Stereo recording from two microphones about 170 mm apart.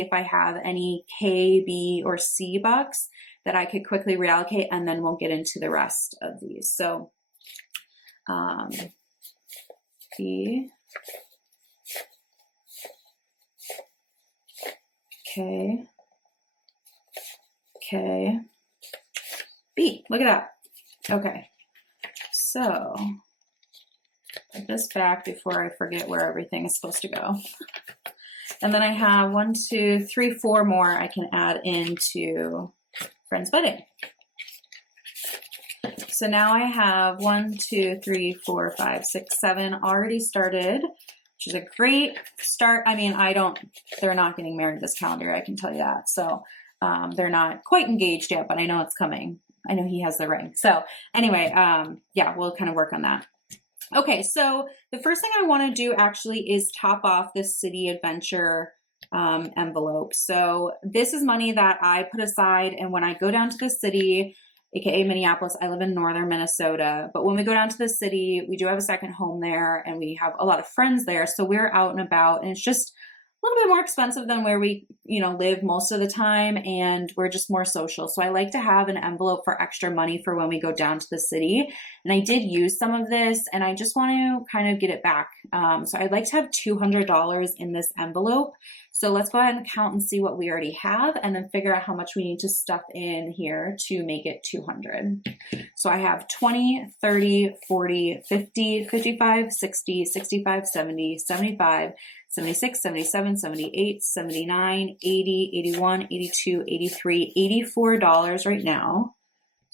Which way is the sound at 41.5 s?
30° left (ahead or behind).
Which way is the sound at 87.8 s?
45° left (ahead or behind).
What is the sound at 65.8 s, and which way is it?
Speech, 40° left (ahead or behind).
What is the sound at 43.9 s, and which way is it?
Speech, 40° left (ahead or behind).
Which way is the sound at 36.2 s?
40° left (ahead or behind).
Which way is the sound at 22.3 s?
35° left (ahead or behind).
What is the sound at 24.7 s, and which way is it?
Speech, 40° left (ahead or behind).